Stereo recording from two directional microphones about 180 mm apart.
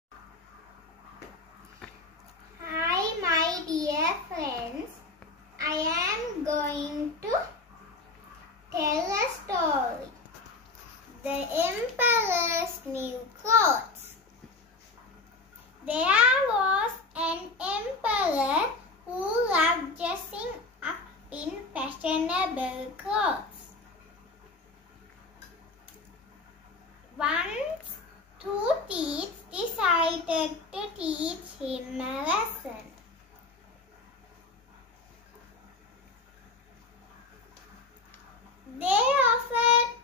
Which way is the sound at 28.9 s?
5° right (ahead or behind).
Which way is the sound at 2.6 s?
15° right (ahead or behind).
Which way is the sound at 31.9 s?
5° right (ahead or behind).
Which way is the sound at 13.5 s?
15° right (ahead or behind).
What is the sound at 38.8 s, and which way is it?
Child singing, 10° right (ahead or behind).